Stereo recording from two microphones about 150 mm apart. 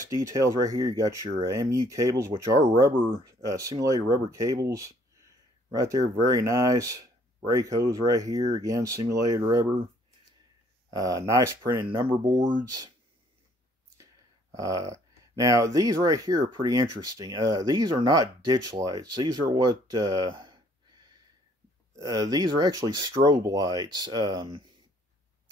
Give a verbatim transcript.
details right here. You got your uh, M U cables, which are rubber, uh, simulated rubber cables right there. Very nice. Brake hose right here. Again, simulated rubber. Uh, nice printed number boards. Uh, now, these right here are pretty interesting. Uh, these are not ditch lights. These are what... Uh, uh, these are actually strobe lights. Um,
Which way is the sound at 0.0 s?
20° right (ahead or behind).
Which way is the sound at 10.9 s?
20° right (ahead or behind).